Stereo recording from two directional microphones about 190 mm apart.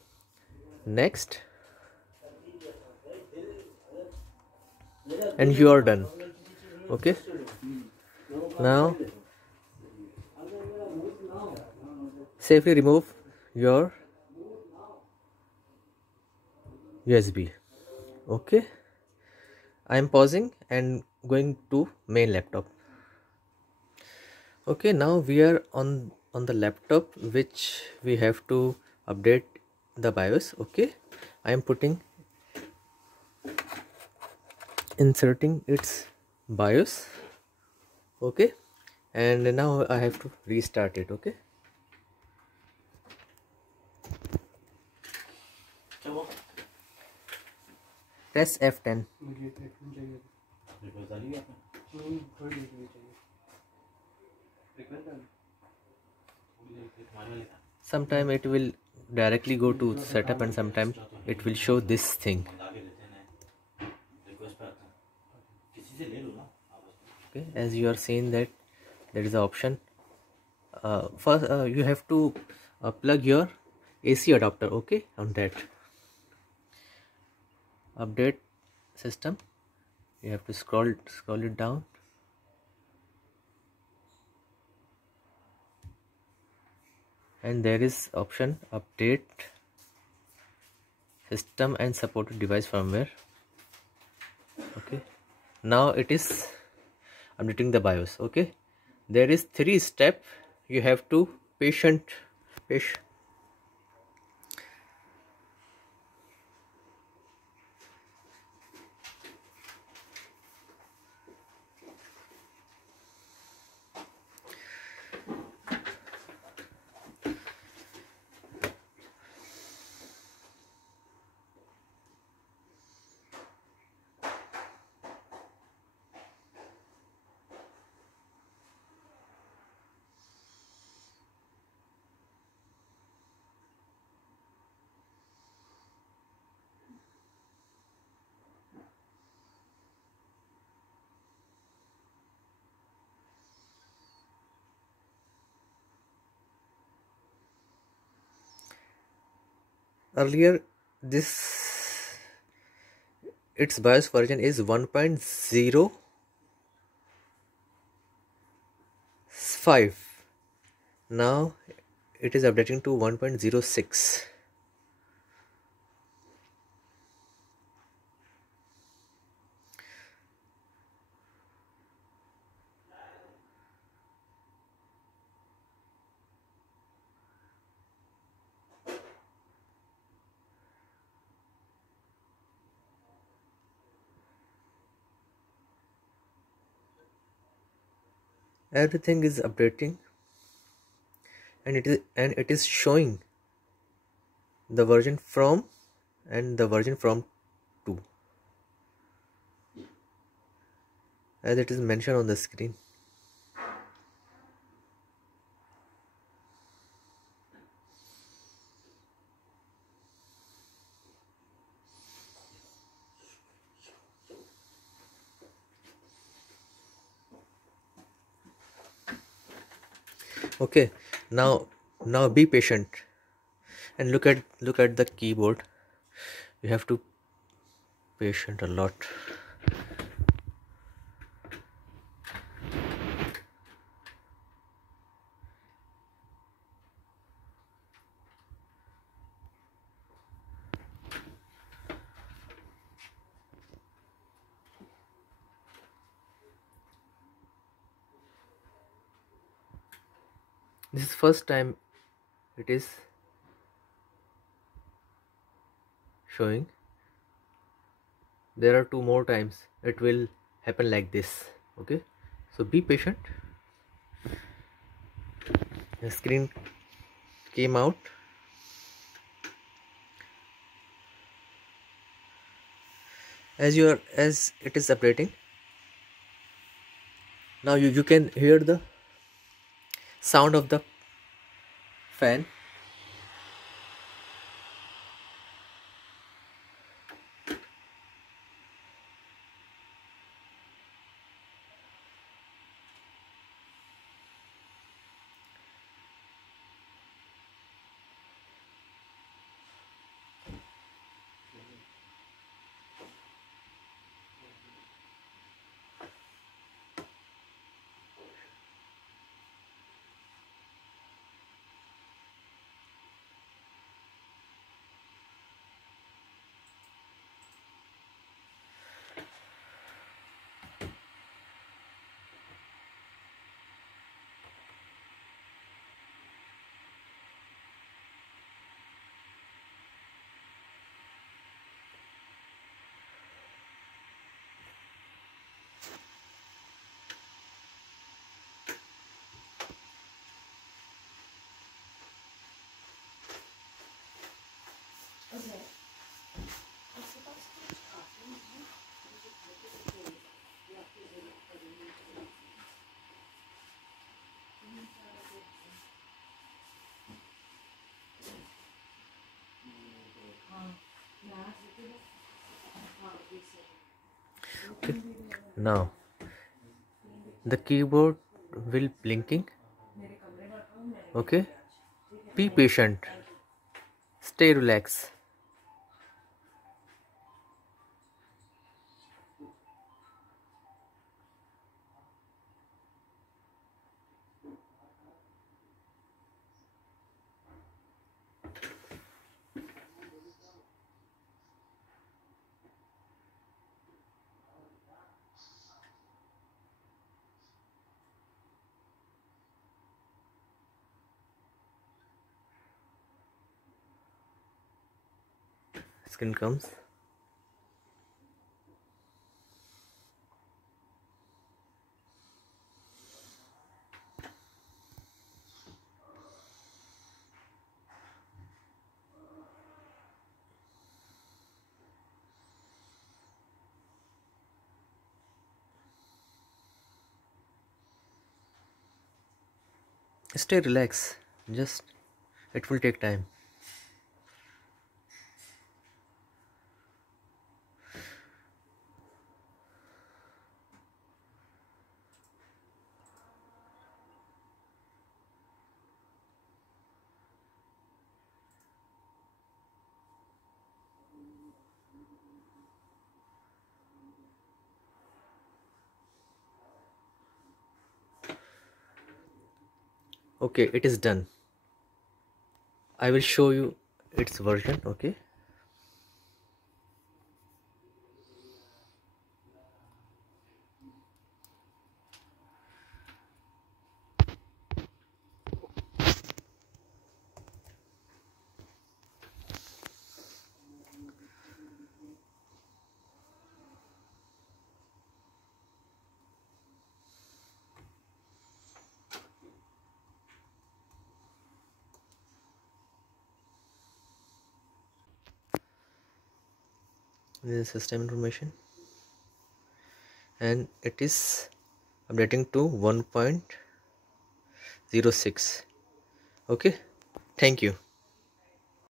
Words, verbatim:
Next, and you are done. Okay, now safely remove your U S B. Okay, I am pausing and going to main laptop. Okay, now we are on on the laptop which we have to update the BIOS. Okay, I am putting inserting its BIOS. Okay, and now I have to restart it. Okay, press F ten. Sometime it will directly go to setup and sometime it will show this thing. Okay, as you are seeing that there is an option. Uh, first uh, you have to uh, plug your A C adapter. Okay, on that update system you have to scroll scroll it down. And there is option update system and supported device firmware. Okay, now it is updating the BIOS. Okay, there is three step you have to patient patient earlier this its BIOS version is one point zero five. Now it is updating to one point zero six. Everything is updating and it is and it is showing the version from and the version from two as it is mentioned on the screen. Okay, now now be patient and look at look at the keyboard. You have to patient a lot. This is first time it is showing. There are two more times it will happen like this. Okay, so be patient. The screen came out. As you are as it is updating, now you, you can hear the sound of the fan. Okay. Now the keyboard will blinking. Okay, be patient, stay relaxed. Screen comes. Stay relaxed, just it will take time. Okay, it is done. I will show you its version. Okay, this is system information, and it is updating to one point zero six. Okay, thank you.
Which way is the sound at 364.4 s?
10° left (ahead or behind).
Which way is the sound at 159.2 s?
5° left (ahead or behind).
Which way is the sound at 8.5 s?
10° left (ahead or behind).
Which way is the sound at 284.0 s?
15° left (ahead or behind).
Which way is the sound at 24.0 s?
Centre (ahead or behind).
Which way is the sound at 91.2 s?
10° left (ahead or behind).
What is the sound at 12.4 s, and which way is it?
Speech, 10° left (ahead or behind).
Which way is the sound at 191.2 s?
10° left (ahead or behind).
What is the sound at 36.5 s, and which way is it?
Speech, centre (ahead or behind).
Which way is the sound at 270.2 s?
5° left (ahead or behind).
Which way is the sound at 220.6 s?
5° left (ahead or behind).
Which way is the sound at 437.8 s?
Centre (ahead or behind).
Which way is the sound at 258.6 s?
10° left (ahead or behind).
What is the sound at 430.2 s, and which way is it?
Speech, centre (ahead or behind).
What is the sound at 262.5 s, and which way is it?
Speech, 10° left (ahead or behind).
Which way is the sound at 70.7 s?
5° left (ahead or behind).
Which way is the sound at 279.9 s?
5° left (ahead or behind).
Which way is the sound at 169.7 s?
5° left (ahead or behind).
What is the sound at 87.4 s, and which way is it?
Speech, 5° left (ahead or behind).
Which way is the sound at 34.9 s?
15° right (ahead or behind).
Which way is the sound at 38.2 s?
Centre (ahead or behind).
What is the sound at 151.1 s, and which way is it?
Breathing, 10° left (ahead or behind).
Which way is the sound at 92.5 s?
5° left (ahead or behind).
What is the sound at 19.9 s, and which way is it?
Speech, centre (ahead or behind).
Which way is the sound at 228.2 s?
5° right (ahead or behind).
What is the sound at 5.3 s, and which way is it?
Speech, 5° left (ahead or behind).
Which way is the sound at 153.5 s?
10° left (ahead or behind).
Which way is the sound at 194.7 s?
10° left (ahead or behind).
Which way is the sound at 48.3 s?
15° left (ahead or behind).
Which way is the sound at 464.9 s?
15° left (ahead or behind).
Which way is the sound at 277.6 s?
Centre (ahead or behind).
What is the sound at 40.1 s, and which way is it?
Speech, 15° left (ahead or behind).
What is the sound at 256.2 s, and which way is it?
Speech, 10° left (ahead or behind).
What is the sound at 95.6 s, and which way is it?
Speech, 5° left (ahead or behind).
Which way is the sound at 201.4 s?
10° left (ahead or behind).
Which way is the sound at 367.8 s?
10° left (ahead or behind).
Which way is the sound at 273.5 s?
Centre (ahead or behind).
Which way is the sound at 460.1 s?
5° left (ahead or behind).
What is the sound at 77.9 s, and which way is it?
Speech, centre (ahead or behind).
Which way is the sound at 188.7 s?
10° left (ahead or behind).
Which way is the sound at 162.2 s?
5° left (ahead or behind).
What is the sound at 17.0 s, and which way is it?
Speech, 10° left (ahead or behind).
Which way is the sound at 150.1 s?
10° left (ahead or behind).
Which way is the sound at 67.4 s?
5° left (ahead or behind).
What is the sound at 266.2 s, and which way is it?
Speech, 5° left (ahead or behind).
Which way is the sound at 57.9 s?
5° left (ahead or behind).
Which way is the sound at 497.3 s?
5° left (ahead or behind).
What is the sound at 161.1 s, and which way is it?
Speech, 5° left (ahead or behind).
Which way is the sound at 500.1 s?
5° left (ahead or behind).